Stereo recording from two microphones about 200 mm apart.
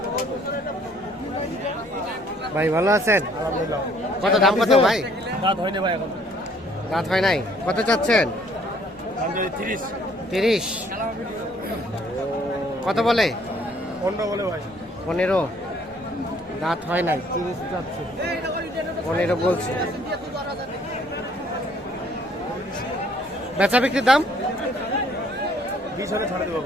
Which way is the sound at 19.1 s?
10° left (ahead or behind).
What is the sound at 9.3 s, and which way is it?
Speech, 45° right (ahead or behind).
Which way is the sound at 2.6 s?
10° right (ahead or behind).